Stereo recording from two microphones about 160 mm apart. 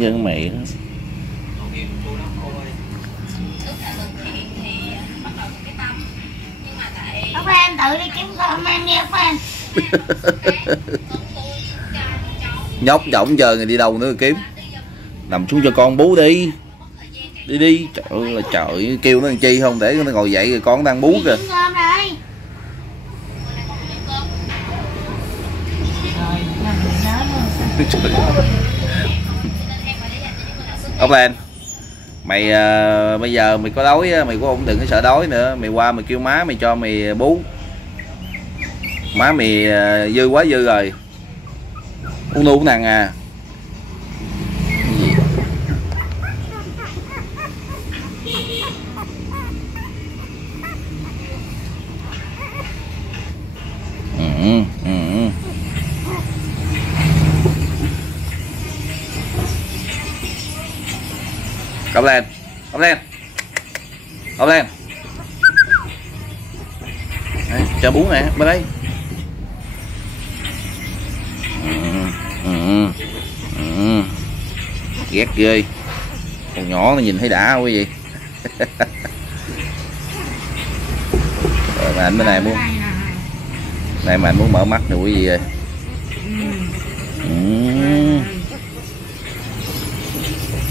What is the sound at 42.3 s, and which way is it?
Speech, 35° right (ahead or behind).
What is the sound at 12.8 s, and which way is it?
Speech, 20° right (ahead or behind).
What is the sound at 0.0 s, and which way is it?
Speech, 40° right (ahead or behind).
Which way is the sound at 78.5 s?
20° right (ahead or behind).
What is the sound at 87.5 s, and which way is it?
Vehicle, 35° right (ahead or behind).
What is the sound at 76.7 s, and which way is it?
Speech, 35° right (ahead or behind).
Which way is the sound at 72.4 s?
5° left (ahead or behind).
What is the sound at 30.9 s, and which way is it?
Speech, 5° right (ahead or behind).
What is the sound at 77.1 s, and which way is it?
Speech, 20° right (ahead or behind).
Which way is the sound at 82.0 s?
25° right (ahead or behind).